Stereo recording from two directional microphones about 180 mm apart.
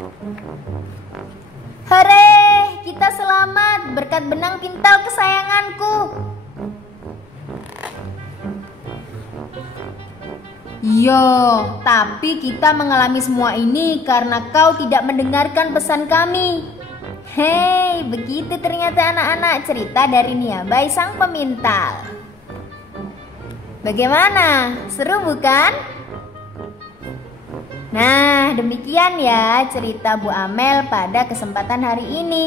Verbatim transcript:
Hore, kita selamat berkat benang pintal kesayanganku. Yo, tapi kita mengalami semua ini karena kau tidak mendengarkan pesan kami. Hei, begitu ternyata anak-anak cerita dari Niabai sang pemintal. Bagaimana? Seru bukan? Nah, demikian ya cerita Bu Amel pada kesempatan hari ini.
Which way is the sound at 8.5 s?
Centre (ahead or behind).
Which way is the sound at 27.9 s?
10° left (ahead or behind).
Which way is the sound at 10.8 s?
15° left (ahead or behind).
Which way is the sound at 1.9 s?
15° left (ahead or behind).